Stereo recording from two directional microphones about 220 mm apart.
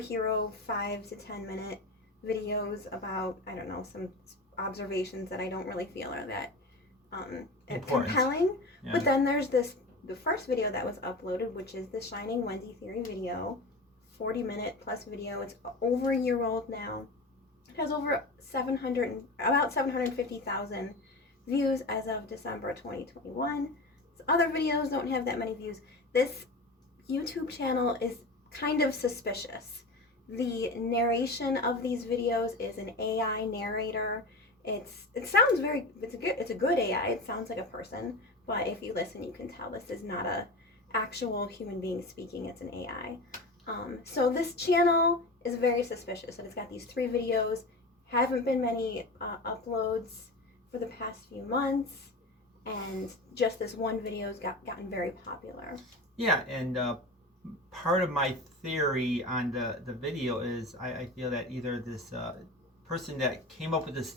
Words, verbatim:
hero five to ten minute videos about, I don't know, some observations that I don't really feel are that um, compelling. Yeah. But then there's this, the first video that was uploaded, which is the Shining Wendy Theory video, forty minute plus video. It's over a year old now. It has over seven hundred, about seven hundred fifty thousand views as of December twenty twenty-one. Other videos don't have that many views. This YouTube channel is kind of suspicious. The narration of these videos is an A I narrator. It's it sounds very it's a good it's a good A I. It sounds like a person, but if you listen, you can tell this is not a actual human being speaking. It's an A I. Um, so this channel is very suspicious. And it's got these three videos. Haven't been many uh, uploads for the past few months, and just this one video has got, gotten very popular. Yeah, and uh, part of my theory on the, the video is I, I feel that either this uh, person that came up with this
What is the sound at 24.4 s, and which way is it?
A woman's voice, 50° left (ahead or behind).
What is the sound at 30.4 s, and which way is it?
A woman's voice, 50° left (ahead or behind).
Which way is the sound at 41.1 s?
45° left (ahead or behind).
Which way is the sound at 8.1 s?
45° left (ahead or behind).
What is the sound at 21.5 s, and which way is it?
A woman's voice, 45° left (ahead or behind).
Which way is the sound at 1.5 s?
45° left (ahead or behind).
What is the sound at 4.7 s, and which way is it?
A woman's voice, 45° left (ahead or behind).